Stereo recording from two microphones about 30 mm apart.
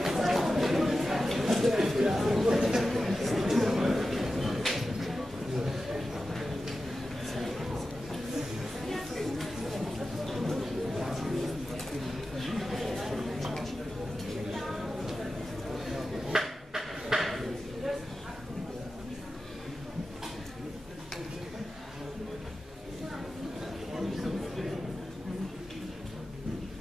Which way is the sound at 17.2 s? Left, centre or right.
Centre.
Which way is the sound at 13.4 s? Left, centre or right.
Centre.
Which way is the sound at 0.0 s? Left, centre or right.
Centre.